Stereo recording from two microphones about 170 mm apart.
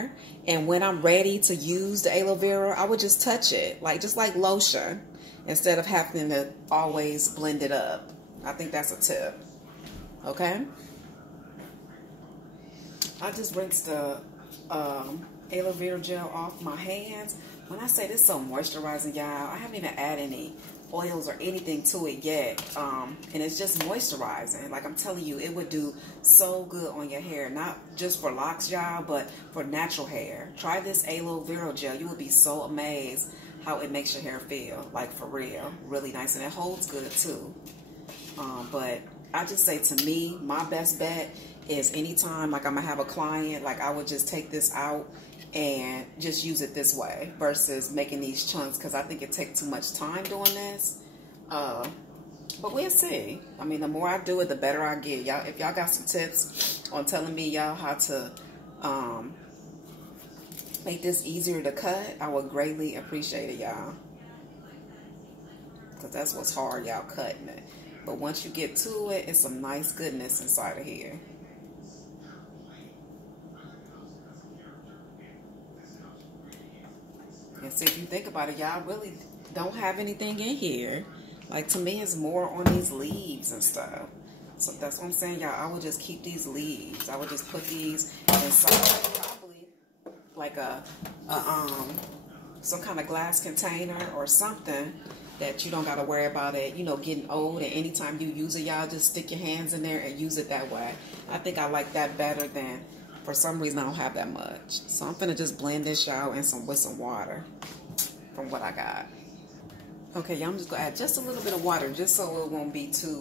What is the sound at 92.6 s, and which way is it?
A woman's voice, 20° right (ahead or behind).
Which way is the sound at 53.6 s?
10° right (ahead or behind).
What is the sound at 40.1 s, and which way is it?
A woman's voice, 15° right (ahead or behind).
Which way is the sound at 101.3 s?
35° right (ahead or behind).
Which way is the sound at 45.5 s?
15° right (ahead or behind).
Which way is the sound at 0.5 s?
30° right (ahead or behind).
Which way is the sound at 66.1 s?
10° right (ahead or behind).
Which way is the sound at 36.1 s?
10° right (ahead or behind).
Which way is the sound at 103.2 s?
20° right (ahead or behind).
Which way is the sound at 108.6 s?
15° right (ahead or behind).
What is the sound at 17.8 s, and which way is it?
A woman's voice, 15° right (ahead or behind).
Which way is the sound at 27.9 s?
10° right (ahead or behind).